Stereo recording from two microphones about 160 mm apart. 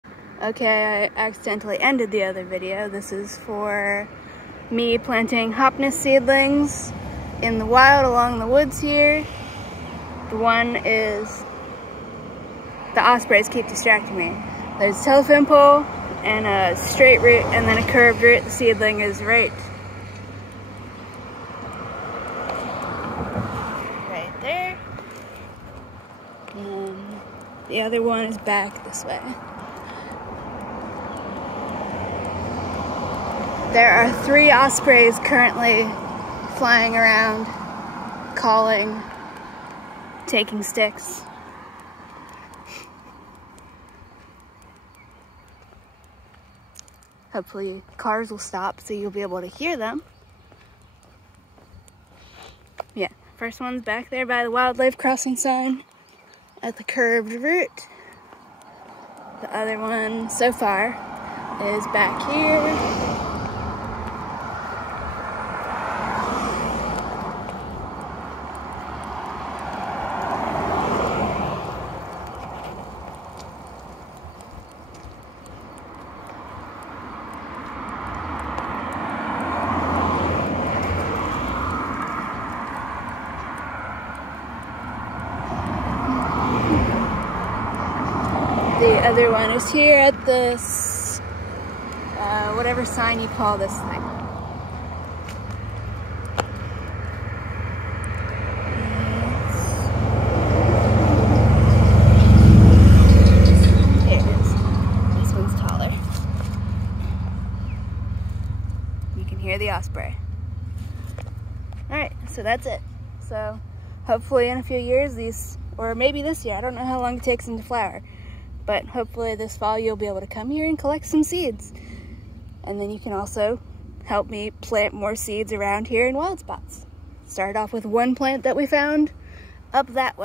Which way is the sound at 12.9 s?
10° right (ahead or behind).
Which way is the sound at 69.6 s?
Centre (ahead or behind).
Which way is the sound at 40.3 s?
15° right (ahead or behind).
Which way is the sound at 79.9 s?
35° left (ahead or behind).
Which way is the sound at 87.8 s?
20° left (ahead or behind).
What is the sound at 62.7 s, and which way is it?
Speech, 55° left (ahead or behind).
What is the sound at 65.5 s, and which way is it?
Vehicle, 15° right (ahead or behind).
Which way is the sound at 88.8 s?
20° right (ahead or behind).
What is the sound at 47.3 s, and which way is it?
A woman's voice, 25° right (ahead or behind).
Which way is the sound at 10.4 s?
10° right (ahead or behind).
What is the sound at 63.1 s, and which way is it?
Vehicle, 35° left (ahead or behind).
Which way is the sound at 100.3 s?
45° left (ahead or behind).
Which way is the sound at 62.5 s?
30° left (ahead or behind).